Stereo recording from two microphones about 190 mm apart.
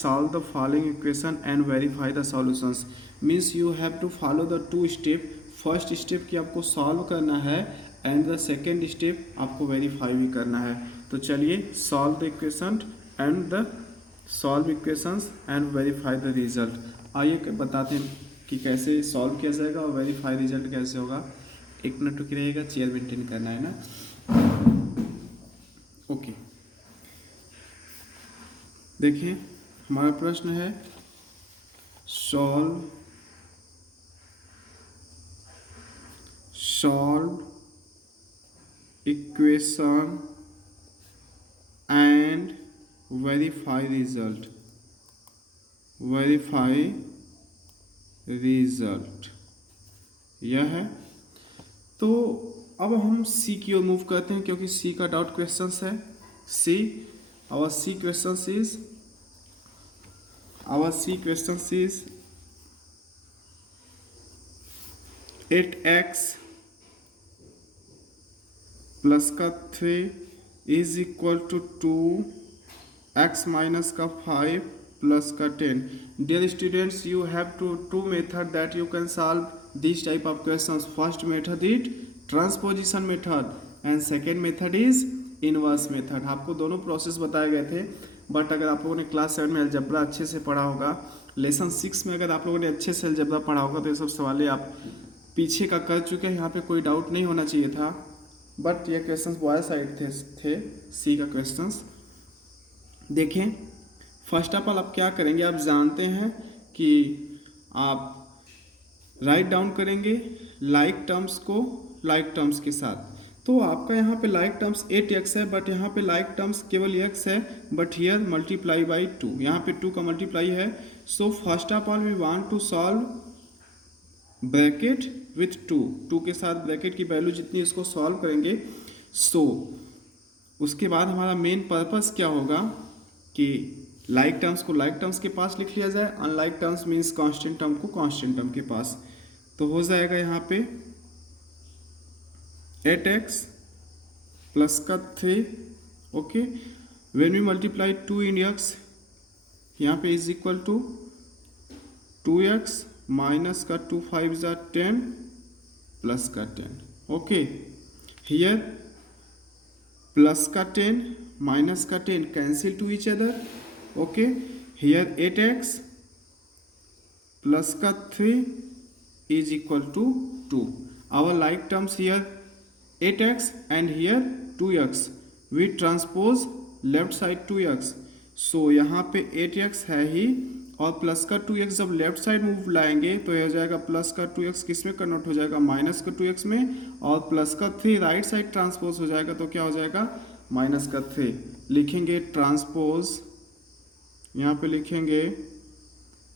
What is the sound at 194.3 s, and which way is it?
A man's voice, 35° right (ahead or behind).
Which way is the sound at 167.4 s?
40° right (ahead or behind).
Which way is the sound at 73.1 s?
40° right (ahead or behind).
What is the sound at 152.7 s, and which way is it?
Speech, 40° right (ahead or behind).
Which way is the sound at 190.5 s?
20° right (ahead or behind).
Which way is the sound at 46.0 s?
40° right (ahead or behind).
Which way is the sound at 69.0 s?
45° right (ahead or behind).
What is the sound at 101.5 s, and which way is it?
Speech, 35° right (ahead or behind).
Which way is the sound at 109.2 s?
35° right (ahead or behind).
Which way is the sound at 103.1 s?
40° right (ahead or behind).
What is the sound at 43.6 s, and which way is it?
Speech, 40° right (ahead or behind).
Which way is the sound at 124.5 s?
40° right (ahead or behind).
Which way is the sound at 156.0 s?
35° right (ahead or behind).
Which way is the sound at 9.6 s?
25° right (ahead or behind).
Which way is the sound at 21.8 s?
15° right (ahead or behind).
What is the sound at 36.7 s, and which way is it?
Speech, 45° right (ahead or behind).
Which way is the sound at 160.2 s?
40° right (ahead or behind).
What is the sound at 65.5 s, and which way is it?
A man's voice, 40° right (ahead or behind).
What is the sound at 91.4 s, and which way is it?
Speech, 30° right (ahead or behind).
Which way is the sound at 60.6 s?
30° right (ahead or behind).